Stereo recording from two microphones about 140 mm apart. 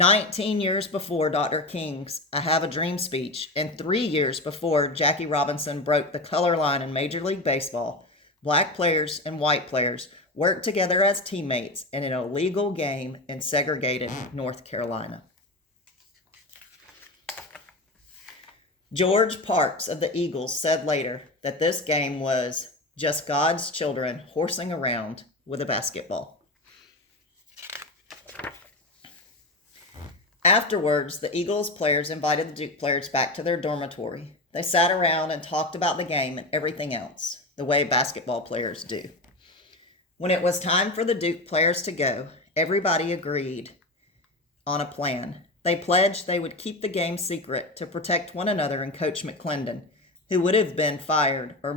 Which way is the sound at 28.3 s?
10° left (ahead or behind).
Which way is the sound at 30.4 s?
45° left (ahead or behind).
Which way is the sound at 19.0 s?
40° left (ahead or behind).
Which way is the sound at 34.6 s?
40° left (ahead or behind).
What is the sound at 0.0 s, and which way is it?
Speech, 45° left (ahead or behind).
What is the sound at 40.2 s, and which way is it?
Speech, 45° left (ahead or behind).